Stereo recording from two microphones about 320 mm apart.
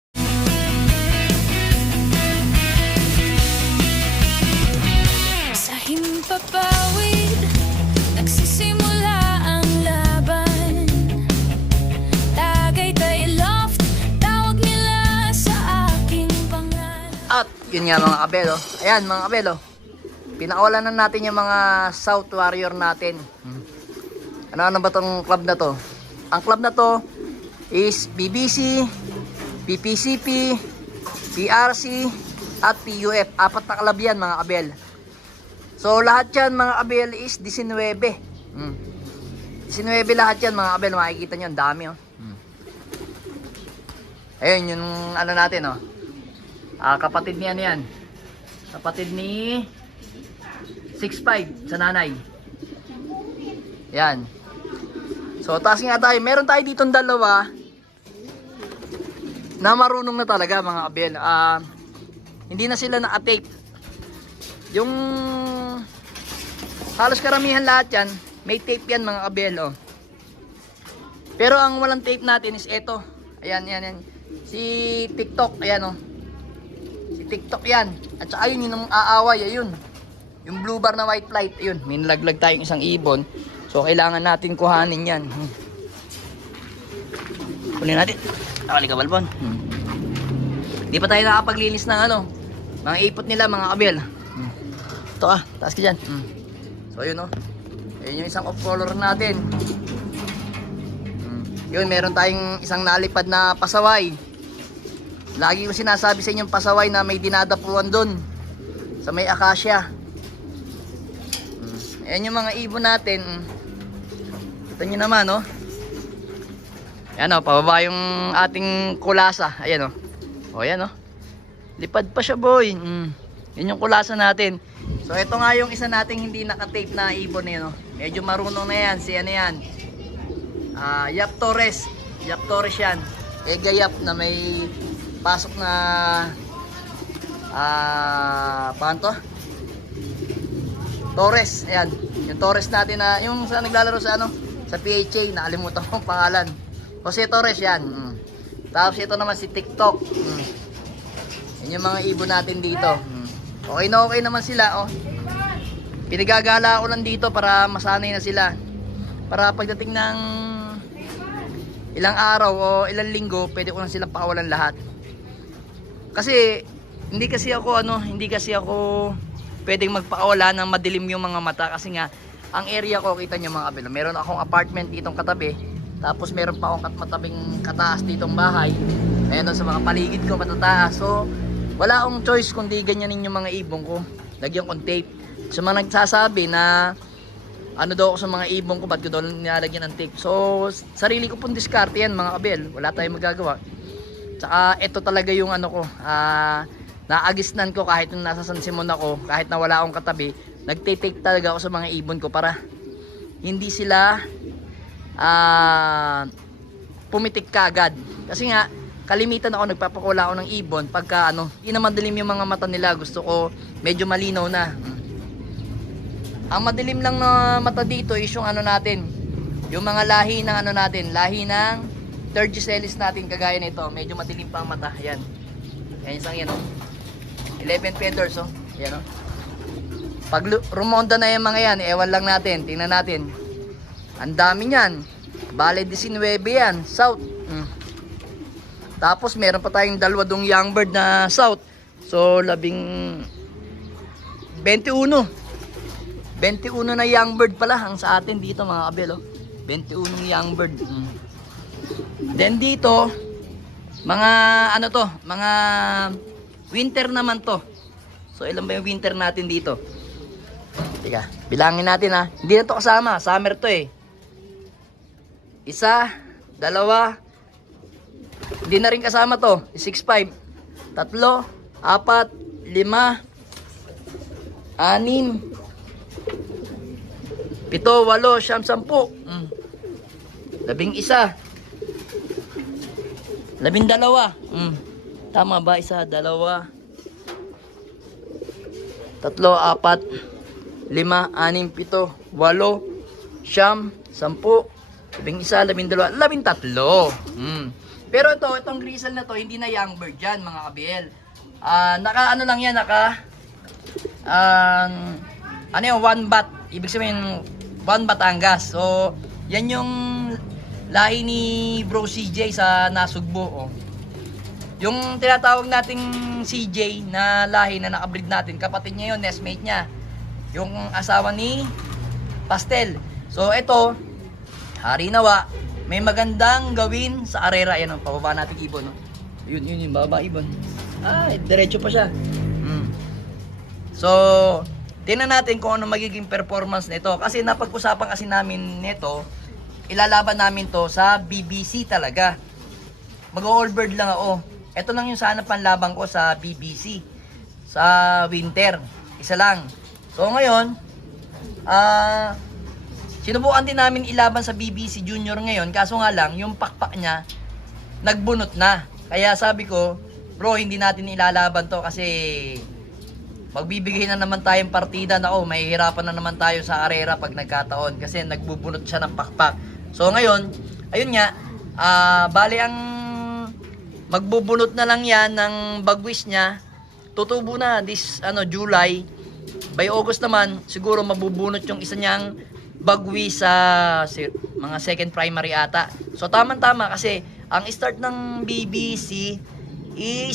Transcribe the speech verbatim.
Sa himpapawid, nagsisimula ang laban. Tagaytay Loft, tawag nila sa aking pangalan. At yun nga mga kabelo. Ayan mga kabelo, pinakawalan na natin yung mga South Warrior natin. Hmm. Ano-ano ba tong club na to? Ang club na to is B B C, P P C P, P R C, at P U F. Apat na club yan mga kabel. So lahat yan mga kabel is nineteen. Hmm. nineteen lahat yan mga kabel. Makikita nyo, ang dami oh. Hmm. Ayun yung ano natin oh. Ah, kapatid ni ano yan? Kapatid ni six five sa nanay. Yan. So, taas nga tayo. Meron tayo ditong dalawa na marunong na talaga mga kabel. Uh, hindi na sila na-tape. Yung halos karamihan lahat yan, may tape yan mga kabel. Oh. Pero ang walang tape natin is eto. Ayan, ayan, ayan. Si TikTok. Ayan oh. Si TikTok yan. At saka yun yung aaway. Ayun. Yung blue bar na white light. Ayun. May nalaglag tayong isang ibon. So, kailangan natin kuhanin yan. Hmm. Kunin natin. Nakali ka, Balbon. Hmm. Hindi pa tayo nakapaglinis ng ano. Mga ipot nila, mga kabel. Hmm. Ito ah, taas ka dyan. Hmm. So, yun o. Oh. Ayun yung isang off color natin. Hmm. Yun, meron tayong isang nalipad na pasaway. Lagi ko sinasabi sa inyong pasaway na may dinadapuan doon. Sa may akasya. Hmm. Ayan yung mga ibon natin. Ito nyo naman, no? Ayan, o. Pababa yung ating kulasa. Ayan, o. O, ayan, o. Lipad pa siya, boy. Mm. Yun yung kulasa natin. So, ito nga yung isa nating hindi nakatape na ibon na yun, o. Medyo marunong na yan. Si ano yan? Uh, Yap Torres. Yap Torres yan. Ega Yap na may pasok na ah, uh, paano to? Torres. Ayan. Yung Torres natin na, yung sa naglalaro sa ano? Sa P H A, nakalimutan ko ang pangalan. Jose Torres yan. Mm. Tapos ito naman si TikTok. Mm. Yan yung mga ibon natin dito. Mm. Okay na okay naman sila. Oh. Pinagagala ko lang dito para masanay na sila. Para pagdating ng ilang araw o ilang linggo, pwede ko lang silang pakawalan lahat. Kasi hindi kasi ako ano, hindi kasi ako pwedeng magpakawala ng madilim yung mga mata. Kasi nga ang area ko, kita nyo mga kabelo, meron akong apartment ditong katabi. Tapos meron pa akong matabing kataas ditong bahay. Ayan sa mga paligid ko matataas. So wala akong choice kundi ganyanin yung mga ibon ko. Lagyan kong tape. So mga nagsasabi na ano daw ako sa mga ibon ko, ba't ko daw nilalagyan ng tape. So sarili ko pong diskarte yan mga kabel. Wala tayong magagawa. Tsaka ito talaga yung ano ko, uh, naagisnan ko kahit nung nasa San Simon ako, kahit na wala akong katabi, nagtitake talaga ako sa mga ibon ko para hindi sila uh, pumitik kagad. Kasi nga, kalimitan ako, nagpapakula ako ng ibon pagka ano, hindi na madilim yung mga mata nila. Gusto ko medyo malinaw na. Ang madilim lang na mata dito is yung ano natin, yung mga lahi ng ano natin, lahi ng Turgiselis natin, kagaya nito. Medyo madilim pa ang mata. Yan. Yan isang yan, oh. eleven feathers, oh. Yan, oh. Pag rumonda na yung mga yan, ewan lang natin. Tingnan natin. Ang dami niyan. Bale nineteen yan, South. Hmm. Tapos meron pa tayong dalawa dong young bird na South. So labing twenty-one. twenty-one na young bird pala ang sa atin dito mga kabel, oh. twenty-one young bird. Hmm. Then dito mga ano to, mga winter naman to. So ilan ba yung winter natin dito? Teka, bilangin natin ha. Hindi na to kasama, summer to eh. Isa, dalawa, hindi na rin kasama to, six five. Tatlo, apat, lima, anim, pito, walo, siyam, sampu. Mm. Labing isa. Labing dalawa. Mm. Tama ba? Isa, dalawa, tatlo, apat, lima, anim, pito, walo, siyam, sampu, labing isa, labing dalawa, labing tatlo. Mm. Pero ito, itong grizzle na to, hindi na young bird yan mga kabel. Uh, naka ano lang yan, naka um, ano yung one bat, ibig sabihin one Batangas. So yan yung lahi ni Bro C J sa Nasugbo, oh. Yung tinatawag nating C J na lahi na nakabreed natin, kapatid niya yun, nestmate niya, yung asawa ni Pastel. So ito, harinawa, may magandang gawin sa arera. Yan, oh, pababa natin ibon, no? Yun, yun, yun, bababa ibon. Ah, diretso pa siya. Mm. So, tingnan natin kung ano magiging performance nito. Kasi napag-usapan kasi namin nito, ilalaban namin to sa B B C talaga. Mag-all bird lang ako. Ito lang yung sana panlaban ko sa B B C. Sa winter. Isa lang. So, ngayon, ah... Uh, sinubukan din namin ilaban sa B B C Junior ngayon, kaso nga lang, yung pakpak niya, nagbunot na. Kaya sabi ko, bro, hindi natin ilalaban to kasi magbibigay na naman tayong partida. Nako, mahihirapan na naman tayo sa arera pag nagkataon kasi nagbubunot siya ng pakpak. So ngayon, ayun nga, uh, bali ang magbubunot na lang yan ng bagwis niya, tutubo na this ano July. By August naman, siguro mabubunot yung isa niyang bagwi sa mga second primary ata. So tamang-tama kasi ang start ng B B C is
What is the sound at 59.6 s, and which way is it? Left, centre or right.
Speech, centre.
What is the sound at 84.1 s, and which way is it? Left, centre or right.
Speech, left.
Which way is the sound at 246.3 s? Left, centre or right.
Centre.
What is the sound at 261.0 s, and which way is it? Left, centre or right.
Speech, centre.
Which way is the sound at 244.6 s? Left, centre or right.
Centre.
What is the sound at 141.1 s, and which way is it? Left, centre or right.
Speech, centre.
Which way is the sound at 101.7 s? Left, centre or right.
Centre.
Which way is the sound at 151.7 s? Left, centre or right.
Centre.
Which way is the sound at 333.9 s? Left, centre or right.
Centre.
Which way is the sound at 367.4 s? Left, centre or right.
Centre.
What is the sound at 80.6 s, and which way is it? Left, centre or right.
Speech, centre.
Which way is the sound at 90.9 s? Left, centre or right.
Centre.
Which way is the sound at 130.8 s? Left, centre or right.
Centre.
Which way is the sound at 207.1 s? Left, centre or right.
Centre.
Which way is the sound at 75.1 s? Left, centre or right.
Centre.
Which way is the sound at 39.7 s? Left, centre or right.
Centre.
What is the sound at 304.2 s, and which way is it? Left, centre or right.
A man's voice, centre.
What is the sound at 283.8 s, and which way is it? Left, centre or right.
Speech, centre.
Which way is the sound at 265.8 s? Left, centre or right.
Centre.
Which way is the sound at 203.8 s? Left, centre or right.
Centre.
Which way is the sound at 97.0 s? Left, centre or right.
Centre.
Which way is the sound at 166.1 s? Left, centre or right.
Centre.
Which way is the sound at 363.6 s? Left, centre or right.
Centre.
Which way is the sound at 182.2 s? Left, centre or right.
Centre.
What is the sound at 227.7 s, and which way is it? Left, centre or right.
A man's voice, centre.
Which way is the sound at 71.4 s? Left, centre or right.
Centre.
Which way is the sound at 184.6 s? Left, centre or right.
Centre.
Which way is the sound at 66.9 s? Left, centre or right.
Centre.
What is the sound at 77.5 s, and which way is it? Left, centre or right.
Speech, centre.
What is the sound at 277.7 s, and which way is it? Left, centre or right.
Speech, centre.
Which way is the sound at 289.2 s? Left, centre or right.
Centre.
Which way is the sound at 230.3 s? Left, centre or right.
Centre.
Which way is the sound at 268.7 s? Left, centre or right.
Centre.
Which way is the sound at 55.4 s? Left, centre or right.
Centre.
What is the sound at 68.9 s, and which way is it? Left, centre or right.
Speech, centre.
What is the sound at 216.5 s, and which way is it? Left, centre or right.
A man's voice, centre.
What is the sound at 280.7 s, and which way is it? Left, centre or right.
Speech, centre.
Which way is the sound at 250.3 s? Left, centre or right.
Centre.